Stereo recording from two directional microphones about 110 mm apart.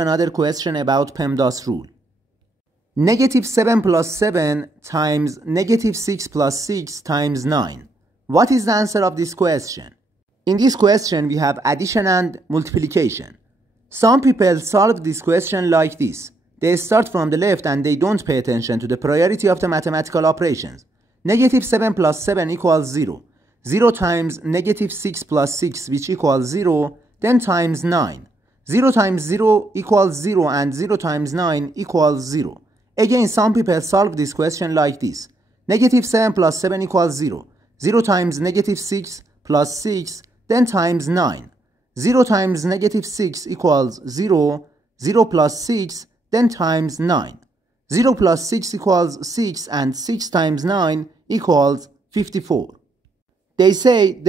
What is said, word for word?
Another question about PEMDAS rule. Negative seven plus seven times negative six plus six times nine. What is the answer of this question? In this question, we have addition and multiplication. Some people solve this question like this. They start from the left and they don't pay attention to the priority of the mathematical operations. Negative seven plus seven equals zero. zero times negative six plus six, which equals zero, then times nine. zero times zero equals zero and zero times nine equals zero. Again, some people solve this question like this. Negative seven plus seven equals zero. zero times negative six plus six, then times nine. zero times negative six equals zero. zero plus six, then times nine. zero plus six equals six and six times nine equals fifty-four. They say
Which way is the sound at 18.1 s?
30° right (ahead or behind).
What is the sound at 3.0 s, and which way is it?
Speech, 30° right (ahead or behind).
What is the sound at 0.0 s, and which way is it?
Speech, 35° right (ahead or behind).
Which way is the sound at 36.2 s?
30° right (ahead or behind).